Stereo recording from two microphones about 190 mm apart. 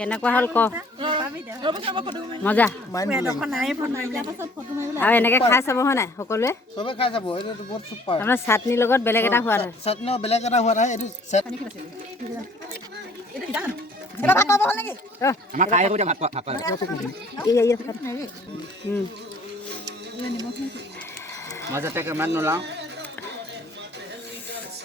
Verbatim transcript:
কেনেকুৱা হ'ল ক মজা আৰু এনেকে খাই চাব হয় নাই সকলোৱে চবে খাই চাব এইটো বহুত সুপাৰ আমাৰ চাটনিৰ লগত বেলেগ এটা সোৱাদ হয় চাটনিৰ বেলেগ এটা সোৱাদ হয় এইটো চাটনি খাইছিল এইটো জান এটা ভাত পাব নেকি আমাৰ খাই গৈ ভাত ভাত এই এই হুম মজা টাকে মান নলাও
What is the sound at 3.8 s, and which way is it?
Speech, 15° right (ahead or behind).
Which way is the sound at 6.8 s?
30° left (ahead or behind).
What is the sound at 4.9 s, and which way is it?
Speech, 10° left (ahead or behind).